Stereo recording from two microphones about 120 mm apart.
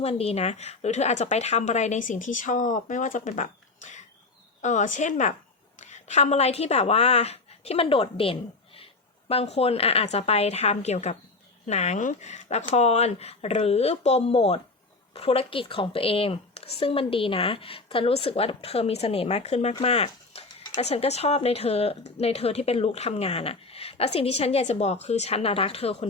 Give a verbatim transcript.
วันดีนะหรือเธออาจจะไปทำอะไรในสิ่งที่ชอบไม่ว่าจะเป็นแบบเออเช่นแบบทำอะไรที่แบบว่าที่มันโดดเด่นบางคนอาจจะไปทำเกี่ยวกับหนังละครหรือโปรโมทธุรกิจของตัวเองซึ่งมันดีนะฉันรู้สึกว่าเธอมีเสน่ห์มากขึ้นมากๆและฉันก็ชอบในเธอในเธอที่เป็นลูกทำงานอะและสิ่งที่ฉันอยากจะบอกคือฉันรักเธอคน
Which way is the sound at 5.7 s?
75° left (ahead or behind).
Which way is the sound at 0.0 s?
55° left (ahead or behind).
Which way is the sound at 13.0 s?
60° left (ahead or behind).